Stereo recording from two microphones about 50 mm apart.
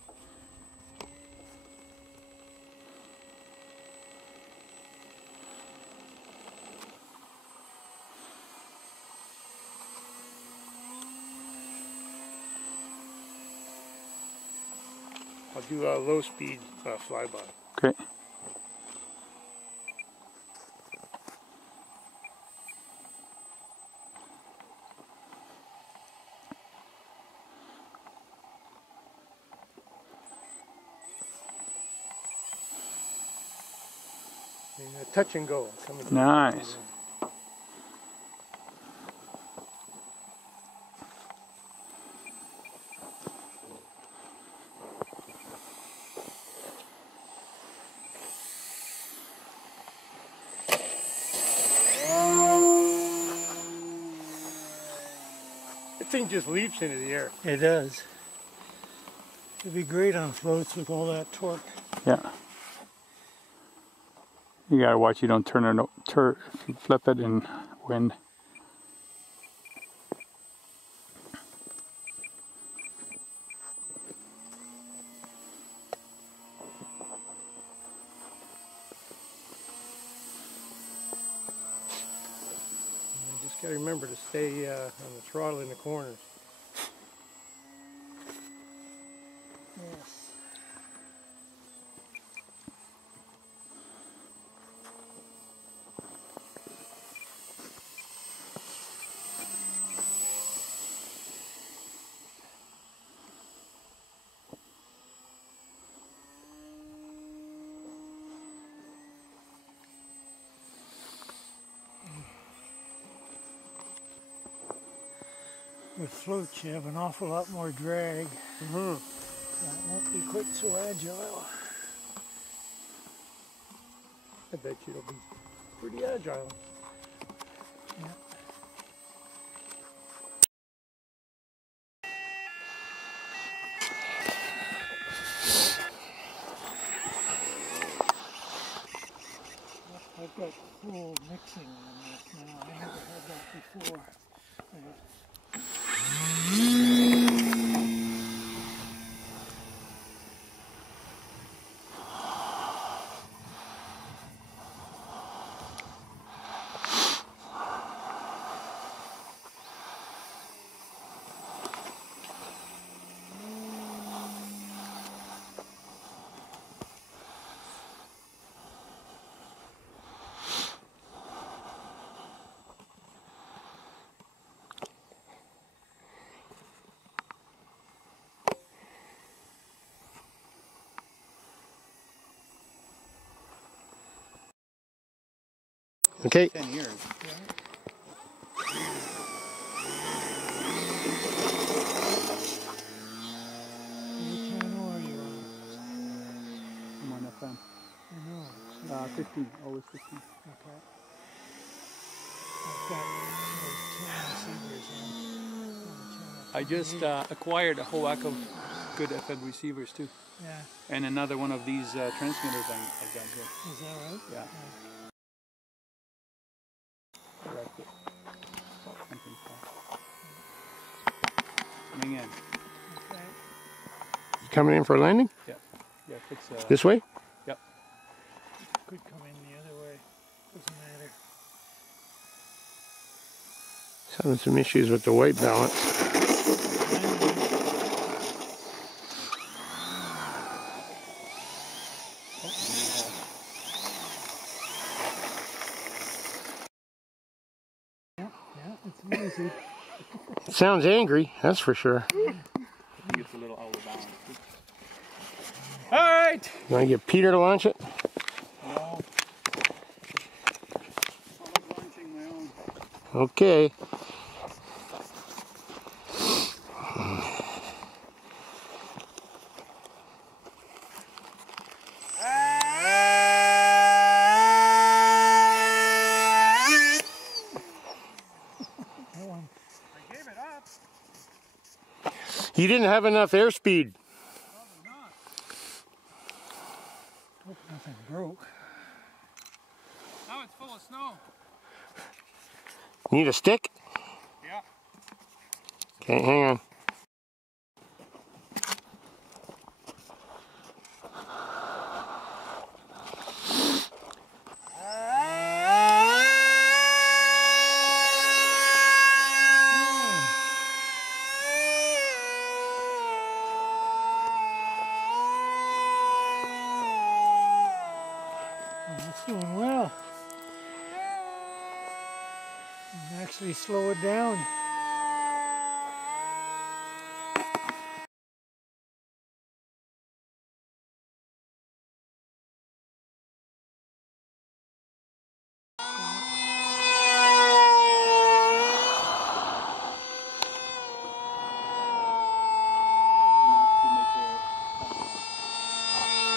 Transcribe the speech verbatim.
I'll do a low speed uh, flyby. Okay. And a touch and go. Coming nice. The thing just leaps into the air. It does. It'd be great on floats with all that torque. Yeah. You gotta watch you don't turn it, tur flip it in wind. You just gotta remember to stay uh, on the throttle in the corners. Yes. With floats, you have an awful lot more drag. Mm-hmm. That won't be quite so agile. I bet you it'll be pretty agile. Yeah. I've got full mixing on this now. I never had that before. Yeah. Okay. ten years. I'm on F M. I know. Uh, fifteen. Always fifteen. Okay. I've got ten receivers on. I just uh, acquired a whole whack of good F M receivers too. Yeah. And another one of these uh, transmitters I've got here. Is that right? Yeah. yeah. Coming in. Okay. You coming in for a landing? Yeah. Yeah. Fix, uh, this way? Yep. Could come in the other way. Doesn't matter. Having some issues with the weight balance. Easy. It sounds angry, that's for sure. I think it's a little out of balance. Alright! You want to get Peter to launch it? No. I'm launching my own. Okay. You didn't have enough airspeed. Probably not. Hope nothing broke. Now it's full of snow. Need a stick? Yeah. Okay, hang on. It's doing well. And actually slow it down.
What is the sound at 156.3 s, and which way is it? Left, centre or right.
Sniff, centre.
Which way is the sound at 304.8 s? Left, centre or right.
Centre.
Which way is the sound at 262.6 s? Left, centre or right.
Left.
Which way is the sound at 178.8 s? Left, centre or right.
Centre.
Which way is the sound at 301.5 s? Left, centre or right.
Left.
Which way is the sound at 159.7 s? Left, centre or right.
Centre.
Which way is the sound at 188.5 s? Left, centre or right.
Centre.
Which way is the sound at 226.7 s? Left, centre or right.
Centre.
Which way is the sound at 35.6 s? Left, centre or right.
Centre.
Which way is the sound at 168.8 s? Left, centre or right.
Left.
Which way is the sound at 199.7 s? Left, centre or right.
Centre.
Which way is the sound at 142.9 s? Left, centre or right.
Centre.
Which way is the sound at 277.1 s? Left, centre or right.
Centre.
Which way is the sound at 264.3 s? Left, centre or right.
Centre.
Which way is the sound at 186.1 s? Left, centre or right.
Centre.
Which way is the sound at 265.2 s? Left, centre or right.
Centre.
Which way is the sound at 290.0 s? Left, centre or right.
Centre.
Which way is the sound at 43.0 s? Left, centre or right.
Centre.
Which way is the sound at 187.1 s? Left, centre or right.
Centre.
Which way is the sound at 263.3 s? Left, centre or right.
Centre.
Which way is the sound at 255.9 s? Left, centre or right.
Centre.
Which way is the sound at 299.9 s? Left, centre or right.
Centre.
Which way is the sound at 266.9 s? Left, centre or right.
Centre.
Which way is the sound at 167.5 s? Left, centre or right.
Centre.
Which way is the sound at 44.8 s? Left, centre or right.
Centre.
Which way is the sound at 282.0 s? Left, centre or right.
Centre.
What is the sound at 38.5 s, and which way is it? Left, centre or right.
Vehicle, centre.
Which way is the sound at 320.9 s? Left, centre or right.
Centre.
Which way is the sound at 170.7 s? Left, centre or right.
Left.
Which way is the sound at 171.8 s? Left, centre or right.
Left.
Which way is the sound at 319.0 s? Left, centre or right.
Centre.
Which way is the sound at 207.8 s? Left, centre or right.
Centre.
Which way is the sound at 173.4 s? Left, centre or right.
Left.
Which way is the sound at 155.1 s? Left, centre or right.
Centre.